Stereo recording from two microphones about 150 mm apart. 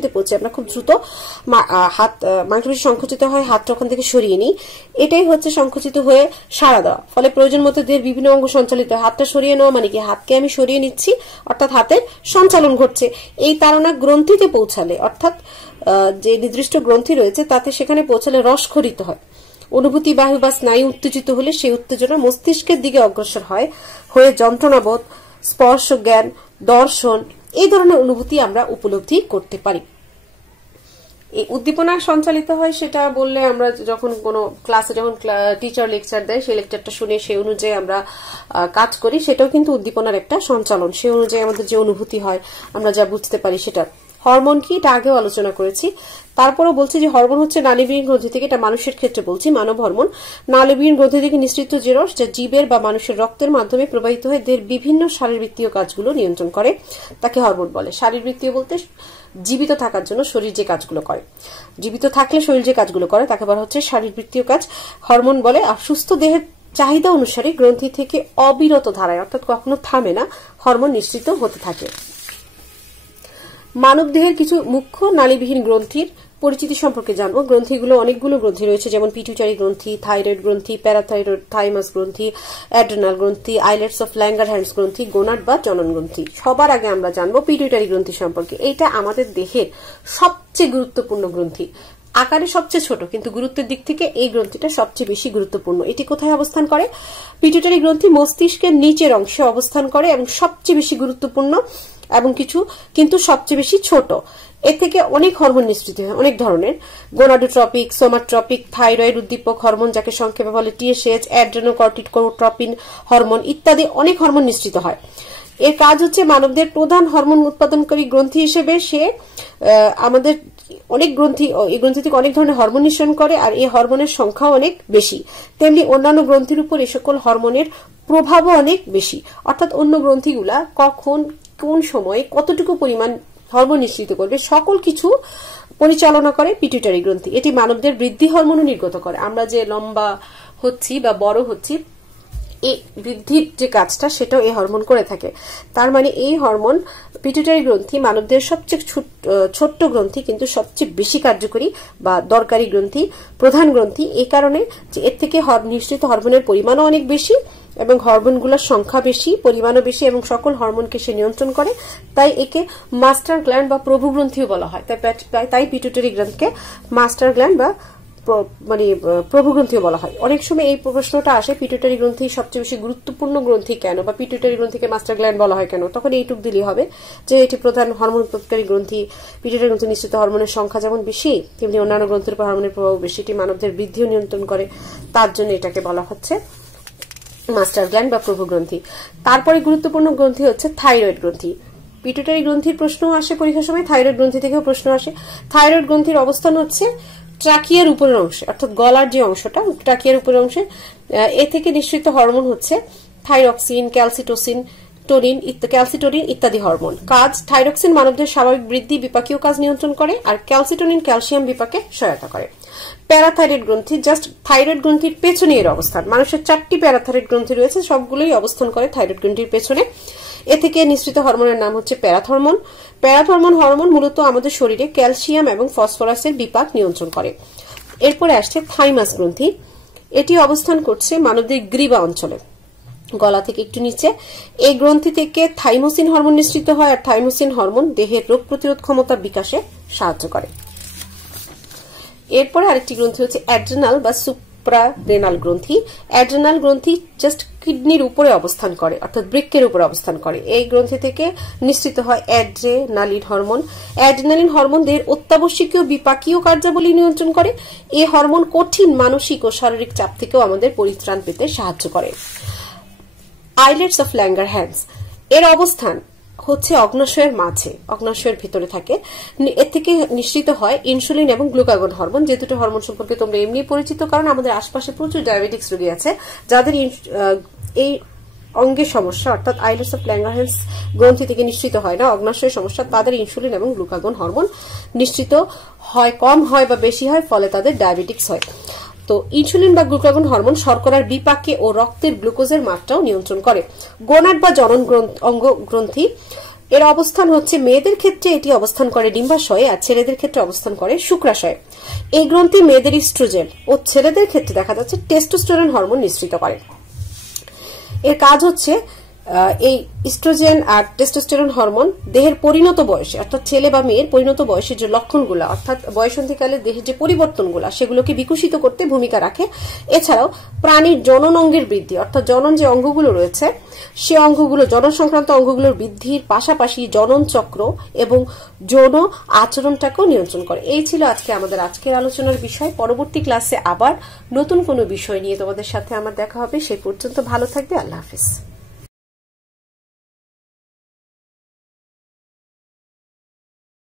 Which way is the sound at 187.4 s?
15° left (ahead or behind).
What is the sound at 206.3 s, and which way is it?
Speech, 35° left (ahead or behind).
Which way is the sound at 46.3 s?
25° left (ahead or behind).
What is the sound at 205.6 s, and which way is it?
Speech, 35° left (ahead or behind).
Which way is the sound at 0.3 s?
25° left (ahead or behind).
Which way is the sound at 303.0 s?
35° left (ahead or behind).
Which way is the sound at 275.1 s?
25° left (ahead or behind).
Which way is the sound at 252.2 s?
25° left (ahead or behind).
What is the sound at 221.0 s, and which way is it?
Speech, 30° left (ahead or behind).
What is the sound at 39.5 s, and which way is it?
A woman's voice, 30° left (ahead or behind).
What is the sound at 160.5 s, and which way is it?
Speech, 15° left (ahead or behind).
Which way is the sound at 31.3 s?
10° left (ahead or behind).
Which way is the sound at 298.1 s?
25° left (ahead or behind).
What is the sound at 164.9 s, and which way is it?
Speech, 15° left (ahead or behind).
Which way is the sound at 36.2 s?
10° left (ahead or behind).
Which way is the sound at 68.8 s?
20° left (ahead or behind).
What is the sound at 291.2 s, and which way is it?
Speech, 40° left (ahead or behind).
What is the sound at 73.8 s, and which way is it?
A woman's voice, 20° left (ahead or behind).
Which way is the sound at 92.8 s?
5° left (ahead or behind).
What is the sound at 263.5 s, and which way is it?
A woman's voice, 35° left (ahead or behind).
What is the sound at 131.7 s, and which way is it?
Speech, 10° left (ahead or behind).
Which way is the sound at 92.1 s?
15° left (ahead or behind).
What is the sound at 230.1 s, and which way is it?
A woman's voice, 25° left (ahead or behind).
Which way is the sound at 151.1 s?
15° left (ahead or behind).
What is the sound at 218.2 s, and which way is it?
Speech, 40° left (ahead or behind).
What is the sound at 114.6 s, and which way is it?
Speech, 35° left (ahead or behind).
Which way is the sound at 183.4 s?
20° left (ahead or behind).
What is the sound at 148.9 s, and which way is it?
Speech, 25° left (ahead or behind).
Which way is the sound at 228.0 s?
30° left (ahead or behind).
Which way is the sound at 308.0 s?
25° left (ahead or behind).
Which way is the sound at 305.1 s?
35° left (ahead or behind).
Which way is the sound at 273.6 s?
10° left (ahead or behind).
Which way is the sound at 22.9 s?
25° left (ahead or behind).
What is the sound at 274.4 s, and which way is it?
A woman's voice, 25° left (ahead or behind).